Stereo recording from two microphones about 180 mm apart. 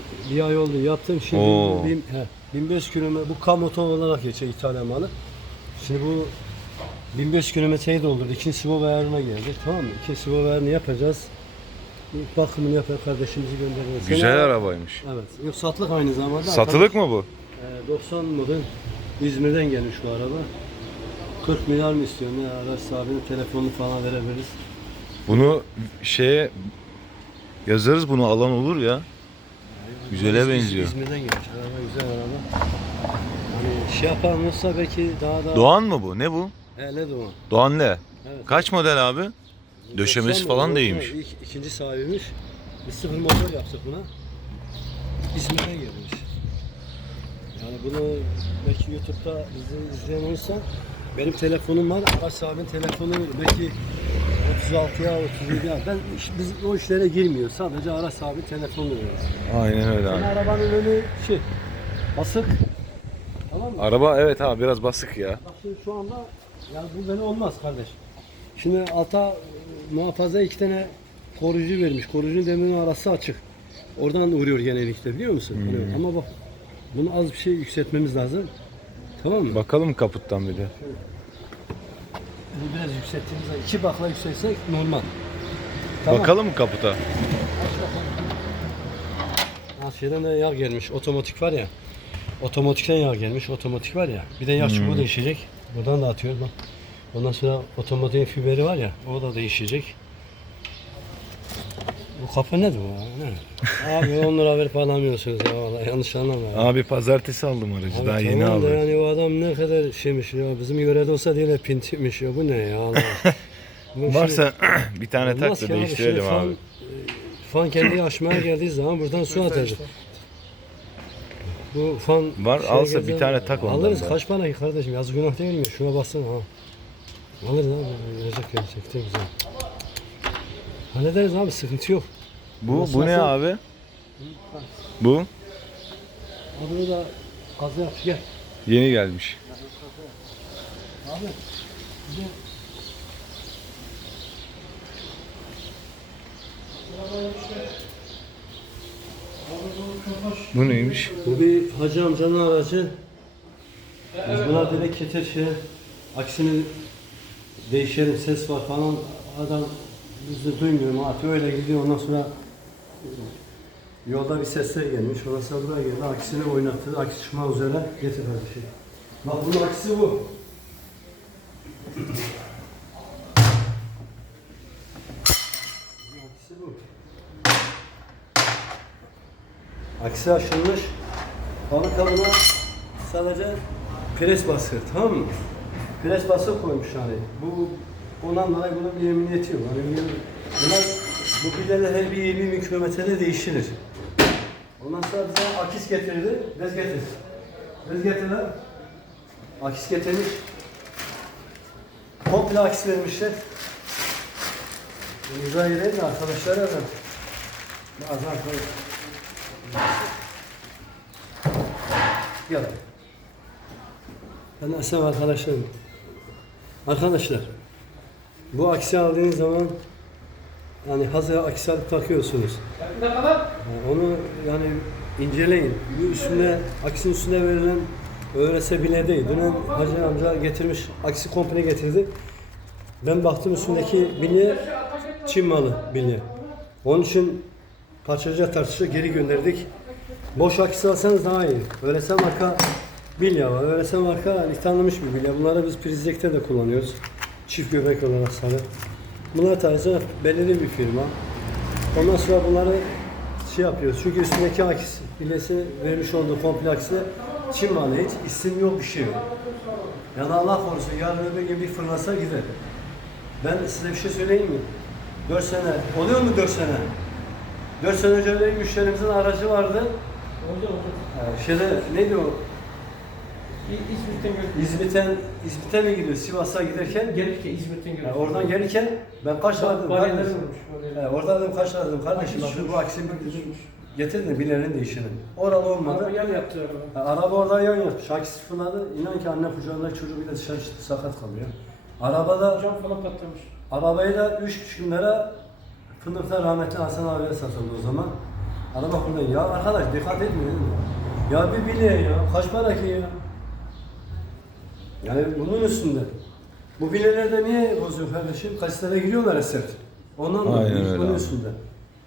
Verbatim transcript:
Bir ay oldu. Yaptım şimdi bin, he, bin beş yüz kilometre. Bu K-motor olarak geçiyor İtalyan malı. Şimdi bu bin beş yüz kilometreyi doldurdu. İkinci swap ayarına geldi. Tamam mı? İkinci swap ayarını yapacağız. İlk bakımını yapan kardeşimizi göndereceğiz. Güzel Seni arabaymış. Evet. Yok, satılık aynı zamanda. Satılık mı bu? E, doksan model. İzmir'den gelmiş bu araba. kırk milyar mı istiyorum ya? Araç sahibinin telefonunu falan verebiliriz. Bunu şeye yazarız, bunu alan olur ya. Yani güzele benziyor. İzmir'den gelmiş. Araba güzel araba. Hani şey yapan olsa belki daha daha... Doğan mı bu? Ne bu? He, ne Doğan? Doğan ne? Evet. Kaç model abi? Döşemesi falan da iyiymiş. İlk, ikinci sahibiymiş. Biz sıfır motor yaptık buna. İzmir'den gelmiş. Yani bunu belki YouTube'da bizi izleyen olursa benim telefonum var. Araç sahibinin telefonu belki otuz altıya otuz yediye. Ben biz o işlere girmiyoruz. Sadece araç sahibinin telefonu veriyoruz. Aynen öyle abi. Arabanın önü şey basık. Tamam mı? Araba evet abi biraz basık ya. Bak şimdi şu anda yani bu böyle olmaz kardeş. Şimdi alta muhafaza iki tane koruyucu vermiş. Koruyucunun demirinin arası açık. Oradan uğruyor genellikle, biliyor musun? Hmm. Yani ama bak bunu az bir şey yükseltmemiz lazım. Tamam mı? Bakalım kaputtan bir de. Şöyle. Biraz yükselttiğimizde iki bakla yükselsek normal. Tamam. Bakalım mı kaputa? Aç bakalım. Ha, şeyden de yağ gelmiş. Otomatik var ya. Otomatikten yağ gelmiş. Otomatik var ya. Bir de yağ hmm. çubuğu değişecek. Buradan da atıyor bak. Ondan sonra otomatik fiberi var ya. O da değişecek. Bu kapı nedir bu? Ne? Abi on lira verip alamıyorsunuz ya vallahi, yanlış anlama. Abi. abi pazartesi aldım aracı, abi daha tamam yeni aldım. Yani o adam ne kadar şeymiş ya, bizim yörede olsa değil pintiymiş ya, bu ne ya Allah. Varsa bir tane tak da değiştirelim abi. Fan, fan kendi açmaya geldiği zaman buradan su atacak. Bu fan var şey alsa geldi, bir tane tak ondan. Alırız da. Kaç para kardeşim, yazık günah değil mi? Şuna baksana ha. Alırız abi, verecek gerçekten güzel. Hallederiz abi, sıkıntı yok. Bu Nasıl bu ne abi? Hı, bu? Abi da kaza yap, gel. Yeni gelmiş. Abi, bir de bu neymiş? Bu bir hacı amcanın aracı. Biz buna direkt keter şey, aksini değişelim, ses var falan, adam biz de duymuyorum artık, öyle gidiyor, ondan sonra Yolda bir sesler gelmiş. Orası buraya geldi. Akisini oynattı. Akis çıkmak üzere. Getir kardeşim. Bak bunun akisi bu. Akisi bu. Akisi açılmış. Balık kabına sadece pres baskı, tamam mı? Pres baskı koymuş yani. Bu ondan dolayı bunun bir emniyeti yok. Yani bunlar bu pillerle her bir yirmi bin kilometrede değişilir. Ondan sonra bize akis getirdi. Bez getir. Bez getirdiler. Akis getirmiş. Komple akis vermişler. İmza yerelim de arkadaşlara da. Bazı arkadaşlar. Gel. Ben asıl arkadaşlarım. Arkadaşlar, bu aksi aldığınız zaman yani hazır aksi alıp takıyorsunuz. Ne kadar? Yani onu yani inceleyin. Bu üstünde, aksinin üstünde verilen öylese bile değil. Dün Hacı amca getirmiş, aksi komple getirdi. Ben baktım üstündeki bilye Çin malı bilye. Onun için parçacığa tartışa geri gönderdik. Boş aksi alsanız daha iyi. Öylese marka bilye var. Öylese marka tanınmış bir bilye. Bunları biz prizdekte de kullanıyoruz. Çift göbek olarak sarı. Bunlar tarzı belirli bir firma. Ondan sonra bunları şey yapıyoruz. Çünkü üstündeki akis bilyesi vermiş olduğu komple aksi Çin malı, hiç isim yok, bir şey yok. Yani Allah korusun yarın öbür gün bir fırlasa gider. Ben size bir şey söyleyeyim mi? dört sene, oluyor mu dört sene? dört sene önce bir müşterimizin aracı vardı. Oldu oldu. Ee, şeyde, neydi o? İzmit'ten İzmit'ten İzmit'e mi gidiyor? Sivas'a giderken gelirken İzmit'ten gidiyor. Yani oradan gelirken ben kaç aradım kardeşim. Yani orada dedim kaç aradım kardeşim. Bak bu aksini getirdin bilenin değişelim. Oralı olmadı. Araba yan yaptı araba. Yani araba orada yan yapmış. Akisi fırladı. İnan ki anne kucağındaki çocuk bile dışarı çıktı, sakat kalıyor. Arabada cam falan patlamış. Arabayı da üç buçuk lira Fındık'ta rahmetli Hasan abiye satıldı o zaman. Araba kullanıyor. Ya arkadaş dikkat etmiyor. Ya bir bilye ya. Kaç para ki ya? Yani bunun üstünde. Bu bilyelerde niye bozuyor kardeşim? Kasitlere giriyorlar eser. Ondan da bunun öyle üstünde.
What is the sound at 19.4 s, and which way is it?
Speech, 50° right (ahead or behind).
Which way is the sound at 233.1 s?
35° left (ahead or behind).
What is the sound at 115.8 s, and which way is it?
Speech, 5° left (ahead or behind).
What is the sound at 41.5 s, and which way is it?
Speech, 70° left (ahead or behind).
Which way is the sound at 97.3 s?
60° left (ahead or behind).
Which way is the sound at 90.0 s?
85° left.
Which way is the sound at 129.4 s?
65° left (ahead or behind).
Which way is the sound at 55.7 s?
Centre (ahead or behind).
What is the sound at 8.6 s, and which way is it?
Speech, 30° right (ahead or behind).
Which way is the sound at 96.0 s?
65° left (ahead or behind).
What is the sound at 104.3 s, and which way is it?
Speech, 45° left (ahead or behind).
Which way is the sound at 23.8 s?
40° right (ahead or behind).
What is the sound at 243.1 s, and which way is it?
A man's voice, 25° left (ahead or behind).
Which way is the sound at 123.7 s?
70° left (ahead or behind).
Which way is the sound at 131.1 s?
60° left (ahead or behind).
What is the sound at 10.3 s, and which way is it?
Speech, 45° right (ahead or behind).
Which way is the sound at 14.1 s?
Centre (ahead or behind).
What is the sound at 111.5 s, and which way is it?
Speech, 65° left (ahead or behind).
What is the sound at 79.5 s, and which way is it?
Speech, 5° left (ahead or behind).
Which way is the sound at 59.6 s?
Centre (ahead or behind).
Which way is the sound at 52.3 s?
90° left.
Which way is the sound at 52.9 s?
5° right (ahead or behind).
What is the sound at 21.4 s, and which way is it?
Speech, 35° right (ahead or behind).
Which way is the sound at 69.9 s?
85° left.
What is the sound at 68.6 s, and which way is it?
Speech, 70° left (ahead or behind).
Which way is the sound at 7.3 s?
35° right (ahead or behind).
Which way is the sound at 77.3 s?
75° left (ahead or behind).